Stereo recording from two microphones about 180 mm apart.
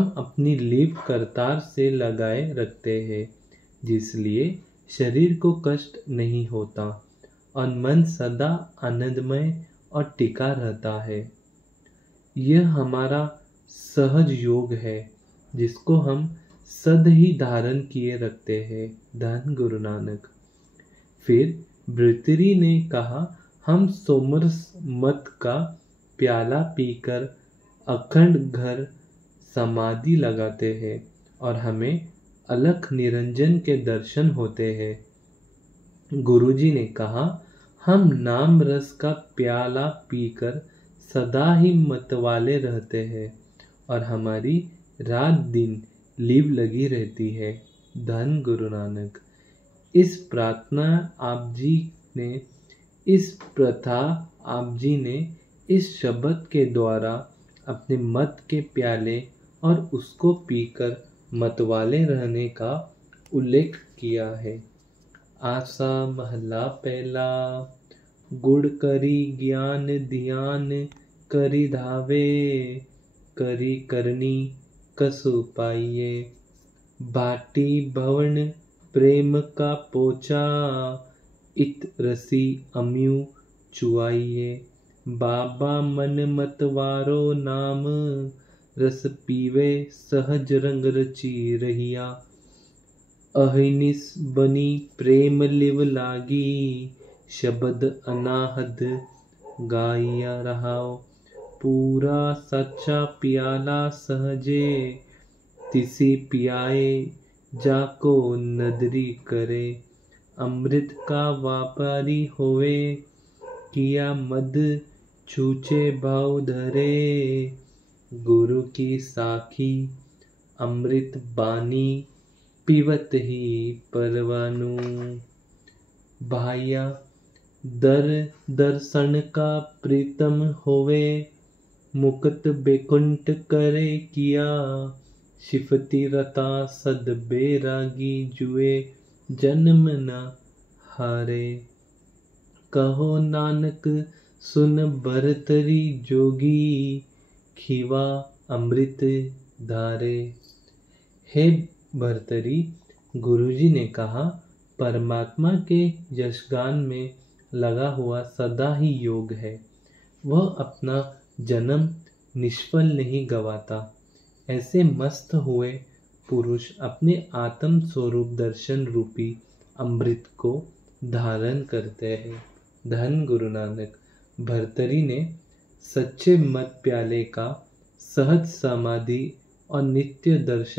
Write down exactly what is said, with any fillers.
अपनी लीफ करतार से लगाए रखते हैं, जिसलिए शरीर को कष्ट नहीं होता और मन सदा आनंदमय और टिका रहता है। यह हमारा सहज योग है जिसको हम सद ही धारण किए रखते हैं। धन गुरु नानक। फिर भृतृ ने कहा, हम सोमरस मत का प्याला पीकर अखंड घर समाधि लगाते हैं और हमें अलख निरंजन के दर्शन होते हैं। गुरुजी ने कहा, हम नाम रस का प्याला पीकर सदा ही मतवाले रहते हैं और हमारी रात दिन लीव लगी रहती है। धन गुरु नानक। इस प्रार्थना आप जी ने, इस प्रथा आप जी ने इस शब्द के द्वारा अपने मत के प्याले और उसको पीकर मतवाले रहने का उल्लेख किया है। आसा महला पहला। गुड़ करी ज्ञान ध्यान करी धावे, करी करनी कसु पाइये। बाटी भवन प्रेम का पोचा, इत रसी अम्यू चुआइये। बाबा मन मतवारो नाम, रस पीवे सहज रंग रची रहिया। अहिनिस बनी प्रेम लिव लागी, शब्द अनाहद गाइया रहाओ। पूरा सच्चा प्याला सहजे, तिसी पियाए जाको नदरी करे। अमृत का व्यापारी होवे, किया मद छूचे भाव धरे। गुरु की साखी अमृत बानी, पीवत ही परवानू। भाया दर दर्शन का प्रीतम होवे, मुक्त बेकुंठ करे किया। शिफती रता सद बेरागी जुए, जन्म न हारे। कहो नानक सुन भरतरी जोगी, खीवा अमृत धारे। हे भरतरी, गुरुजी ने कहा, परमात्मा के यशगान में लगा हुआ सदा ही योग है। वह अपना जन्म निष्फल नहीं गवाता। ऐसे मस्त हुए पुरुष अपने आत्म स्वरूप दर्शन रूपी अमृत को धारण करते हैं। धन गुरु नानक। भरतरी ने सच्चे मत प्याले का सहज समाधि और नित्य दर्शन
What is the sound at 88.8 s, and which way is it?
Mantra, 20° right (ahead or behind).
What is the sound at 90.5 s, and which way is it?
Speech, 20° right (ahead or behind).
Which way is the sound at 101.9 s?
15° right (ahead or behind).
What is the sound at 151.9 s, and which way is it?
Speech, 15° right (ahead or behind).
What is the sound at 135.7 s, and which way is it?
Speech, 10° right (ahead or behind).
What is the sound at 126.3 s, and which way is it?
Speech, 20° right (ahead or behind).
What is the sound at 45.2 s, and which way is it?
Speech, 15° right (ahead or behind).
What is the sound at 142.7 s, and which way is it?
Speech, 15° right (ahead or behind).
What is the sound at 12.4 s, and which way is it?
Speech, 15° right (ahead or behind).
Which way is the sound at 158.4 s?
20° right (ahead or behind).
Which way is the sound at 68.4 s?
15° right (ahead or behind).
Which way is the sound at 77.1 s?
20° right (ahead or behind).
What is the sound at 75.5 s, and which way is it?
Mantra, 20° right (ahead or behind).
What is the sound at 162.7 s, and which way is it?
Speech, 15° right (ahead or behind).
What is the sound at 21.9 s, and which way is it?
Speech, 15° right (ahead or behind).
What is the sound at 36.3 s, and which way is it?
Speech, 10° right (ahead or behind).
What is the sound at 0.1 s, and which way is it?
Speech, 15° right (ahead or behind).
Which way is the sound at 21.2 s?
15° right (ahead or behind).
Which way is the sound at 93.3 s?
20° right (ahead or behind).